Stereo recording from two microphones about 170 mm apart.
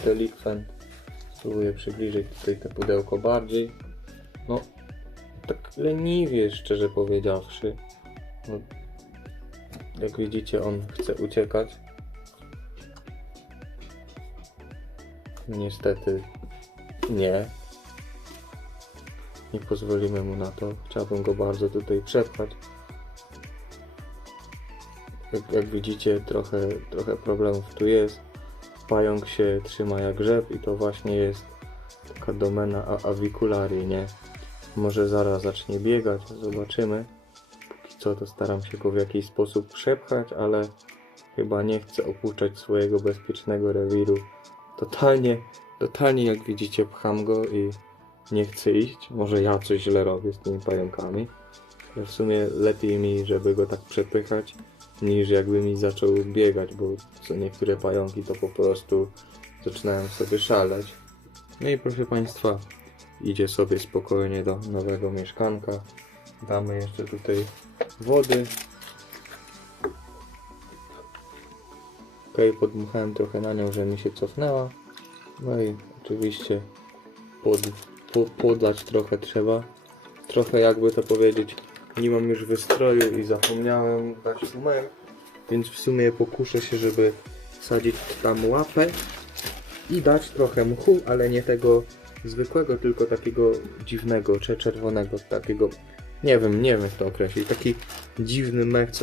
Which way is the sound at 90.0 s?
50° left (ahead or behind).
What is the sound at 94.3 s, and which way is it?
Speech, 40° left (ahead or behind).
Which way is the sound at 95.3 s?
20° left (ahead or behind).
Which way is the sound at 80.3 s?
40° left (ahead or behind).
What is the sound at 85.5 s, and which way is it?
Speech, 50° left (ahead or behind).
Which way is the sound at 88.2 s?
50° left (ahead or behind).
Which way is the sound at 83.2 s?
55° left (ahead or behind).